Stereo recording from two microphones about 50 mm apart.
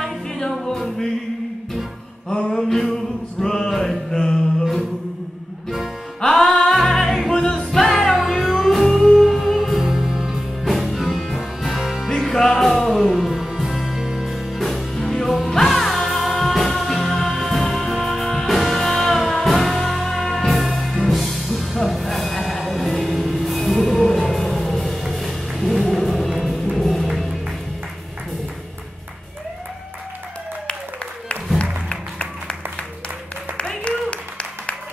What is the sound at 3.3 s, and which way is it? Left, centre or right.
Mantra, centre.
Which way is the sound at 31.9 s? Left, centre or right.
Centre.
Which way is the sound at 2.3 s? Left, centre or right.
Centre.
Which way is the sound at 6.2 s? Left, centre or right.
Centre.